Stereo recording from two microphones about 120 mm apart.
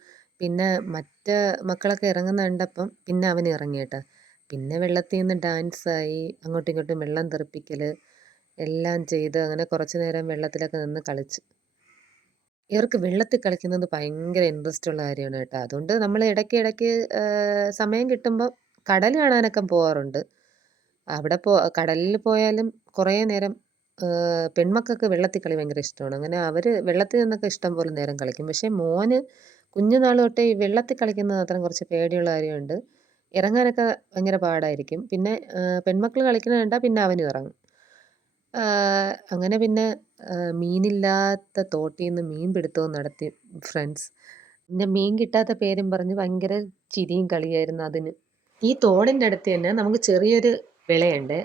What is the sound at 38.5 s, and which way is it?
Speech, 25° right (ahead or behind).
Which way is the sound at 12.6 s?
30° right (ahead or behind).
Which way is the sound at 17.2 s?
25° right (ahead or behind).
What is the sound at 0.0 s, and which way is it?
Speech, 30° right (ahead or behind).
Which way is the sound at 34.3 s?
25° right (ahead or behind).